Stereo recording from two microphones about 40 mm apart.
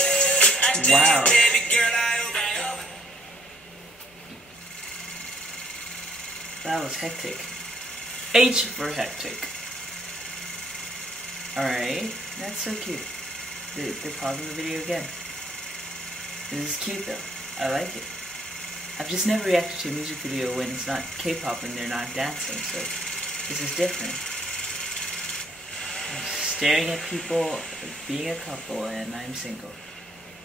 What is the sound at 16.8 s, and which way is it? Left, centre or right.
Speech, centre.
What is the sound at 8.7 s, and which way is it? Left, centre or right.
Speech, centre.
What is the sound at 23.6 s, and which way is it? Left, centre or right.
Ratchet, centre.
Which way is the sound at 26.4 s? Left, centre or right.
Centre.